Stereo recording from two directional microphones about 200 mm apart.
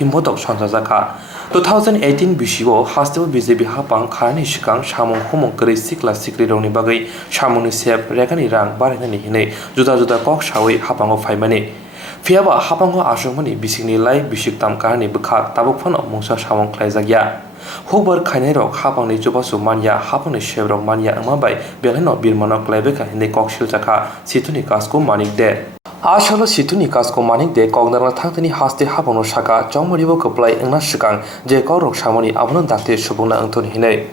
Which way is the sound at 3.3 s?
Centre (ahead or behind).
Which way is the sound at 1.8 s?
Centre (ahead or behind).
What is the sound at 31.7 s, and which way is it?
Speech, 25° right (ahead or behind).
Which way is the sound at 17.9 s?
5° right (ahead or behind).